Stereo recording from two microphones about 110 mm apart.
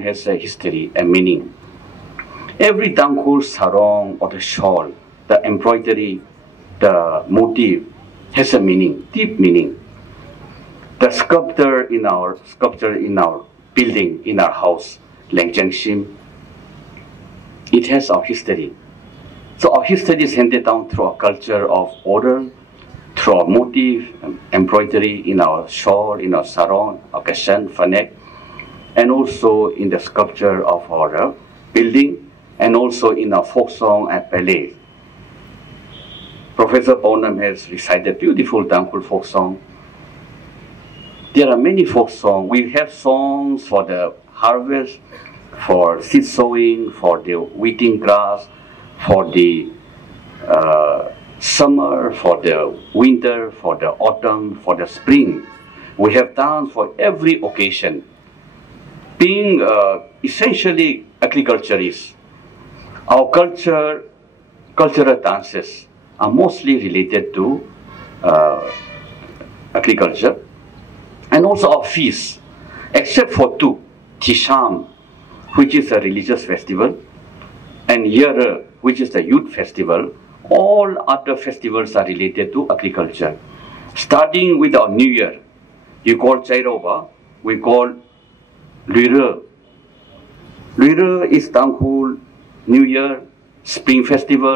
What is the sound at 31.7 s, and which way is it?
A man's voice, 30° right (ahead or behind).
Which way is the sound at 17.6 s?
25° right (ahead or behind).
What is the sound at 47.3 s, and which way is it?
Speech, 30° right (ahead or behind).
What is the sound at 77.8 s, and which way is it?
A man's voice, 30° right (ahead or behind).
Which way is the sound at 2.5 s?
35° right (ahead or behind).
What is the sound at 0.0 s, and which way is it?
Speech, 30° right (ahead or behind).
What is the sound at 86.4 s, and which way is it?
A man's voice, 30° right (ahead or behind).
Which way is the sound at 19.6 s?
25° right (ahead or behind).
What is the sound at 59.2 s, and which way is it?
Speech, 30° right (ahead or behind).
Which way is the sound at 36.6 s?
30° right (ahead or behind).